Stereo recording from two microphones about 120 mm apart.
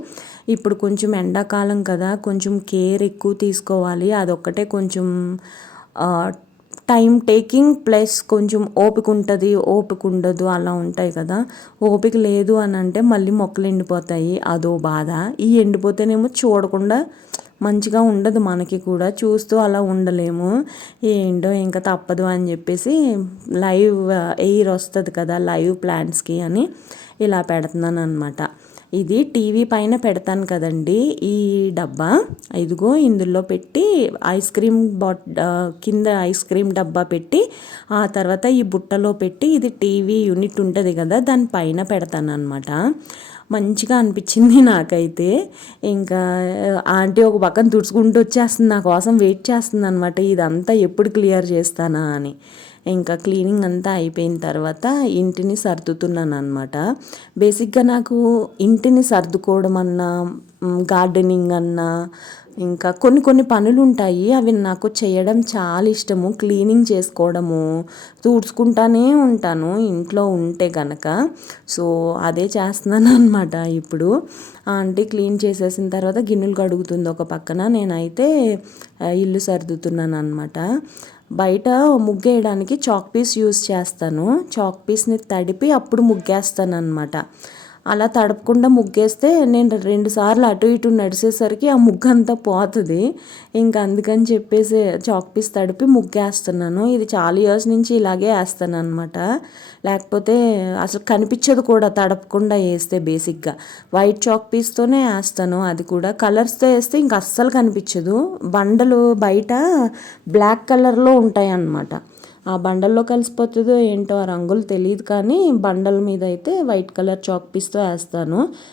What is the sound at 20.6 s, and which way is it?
Speech, 40° left (ahead or behind).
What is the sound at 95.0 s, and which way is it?
A woman's voice, 40° left (ahead or behind).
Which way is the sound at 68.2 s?
35° left (ahead or behind).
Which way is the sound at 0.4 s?
35° left (ahead or behind).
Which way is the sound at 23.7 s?
35° left (ahead or behind).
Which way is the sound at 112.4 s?
40° left (ahead or behind).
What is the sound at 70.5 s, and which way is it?
A woman's voice, 35° left (ahead or behind).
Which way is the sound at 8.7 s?
40° left (ahead or behind).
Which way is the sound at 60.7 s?
40° left (ahead or behind).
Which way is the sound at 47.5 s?
35° left (ahead or behind).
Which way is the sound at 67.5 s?
20° left (ahead or behind).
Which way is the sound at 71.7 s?
35° left (ahead or behind).